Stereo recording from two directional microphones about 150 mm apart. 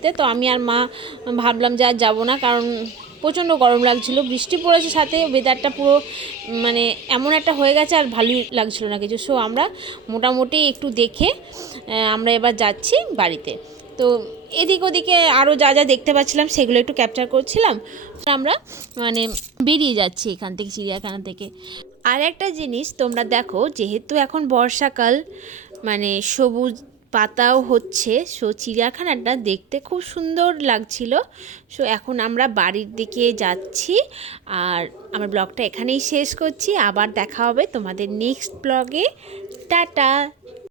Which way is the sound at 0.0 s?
35° right (ahead or behind).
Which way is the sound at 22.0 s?
60° right (ahead or behind).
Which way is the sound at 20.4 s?
30° right (ahead or behind).